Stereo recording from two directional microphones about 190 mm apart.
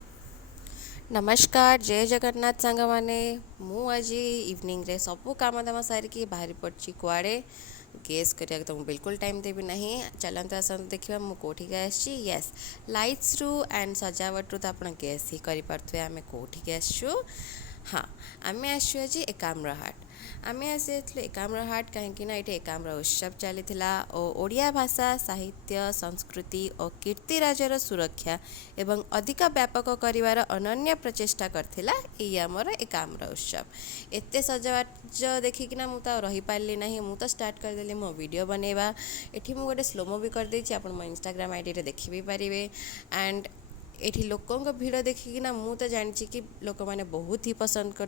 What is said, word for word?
नमस्कार जय जगन्नाथ सांग मैंने मु आज इवनिंग रे सबू काम दाम सारिकी बाहरी पड़ी कुआड़े गेस करिया तो मुझे बिल्कुल टाइम देवी ना चलते आसत देखा मुझे कौटिक आसी यस लाइट्स रु एंड सजावट रु तो आप गेस ही करें आम कौटिक आसु हाँ आम आसु आज एकाम्रहाट आम आसी एकाम्रहाट कहीं ये एकाम्र उत्सव चली ओडिया भाषा साहित्य संस्कृति और कीर्तिराजर सुरक्षा एवं अधिक व्यापक करिवार अनन्य प्रचेष्टा करथिला एई आमर एकाम्र उत्सव एते सजावट देखिकिना मु तो रही पारली नहीं मु तो स्टार्ट करदेली मो वीडियो बनेवा एठी मु गोटे स्लोमो भी कर देछि आपण मो इंस्टाग्राम आईडी रे देखि भी पारिबे एंड एठी लोकों को भीड़ देखिकिना मु तो जानिछि कि लोक माने बहुत ही पसंद कर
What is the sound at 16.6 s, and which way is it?
A woman's voice, 50° left (ahead or behind).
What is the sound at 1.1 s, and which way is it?
A woman's voice, 55° left (ahead or behind).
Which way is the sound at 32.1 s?
55° left (ahead or behind).